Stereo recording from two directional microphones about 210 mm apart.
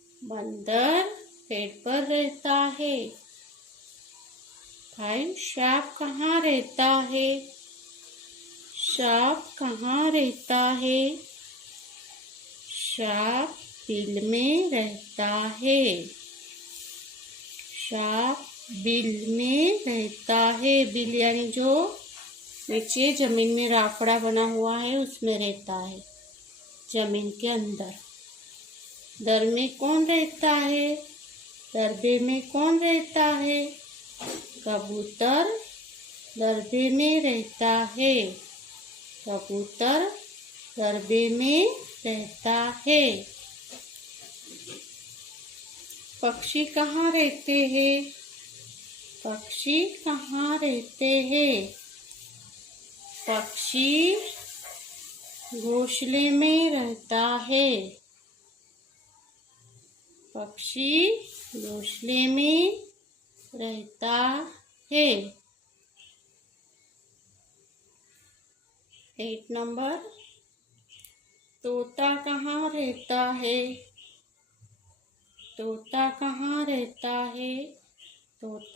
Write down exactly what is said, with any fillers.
बंदर पेड़ पर रहता है। भाई सांप कहाँ रहता है? सांप कहाँ रहता है? सांप बिल में रहता है। सांप बिल में रहता है। बिल यानी जो नीचे जमीन में राफड़ा बना हुआ है उसमें रहता है, जमीन के अंदर। दर में कौन रहता है? दरबे में कौन रहता है? कबूतर दरबे में रहता है। कबूतर दरबे में रहता है। पक्षी कहाँ रहते हैं? पक्षी कहाँ रहते हैं? पक्षी घोंसले में रहता है। पक्षी घोंसले में रहता है। एट नंबर, तोता कहाँ रहता है? तोता कहाँ रहता है? तोता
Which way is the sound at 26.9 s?
30° right (ahead or behind).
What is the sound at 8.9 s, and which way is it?
Speech, 35° right (ahead or behind).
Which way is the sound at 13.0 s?
35° right (ahead or behind).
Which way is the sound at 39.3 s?
30° right (ahead or behind).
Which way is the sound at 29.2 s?
35° right (ahead or behind).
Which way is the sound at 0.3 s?
35° right (ahead or behind).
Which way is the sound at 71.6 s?
30° right (ahead or behind).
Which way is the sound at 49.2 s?
30° right (ahead or behind).